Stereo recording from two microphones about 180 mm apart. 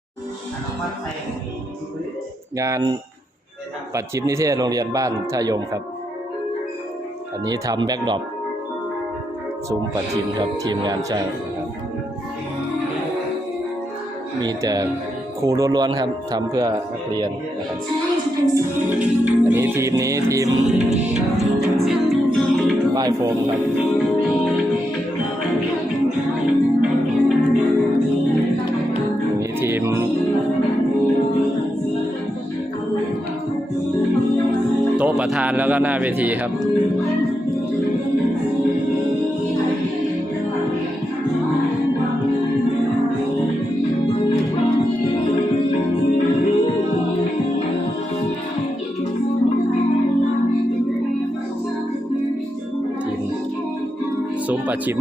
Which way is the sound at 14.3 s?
20° right (ahead or behind).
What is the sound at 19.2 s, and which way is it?
Music, 10° right (ahead or behind).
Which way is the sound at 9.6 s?
20° right (ahead or behind).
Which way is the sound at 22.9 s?
20° right (ahead or behind).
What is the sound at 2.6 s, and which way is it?
Speech, 20° right (ahead or behind).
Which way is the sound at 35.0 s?
10° right (ahead or behind).